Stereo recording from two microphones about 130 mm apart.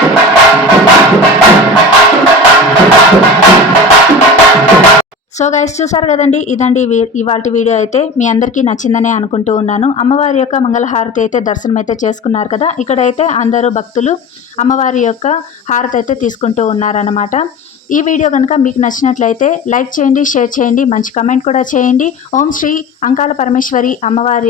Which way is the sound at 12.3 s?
55° left (ahead or behind).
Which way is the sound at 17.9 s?
75° left (ahead or behind).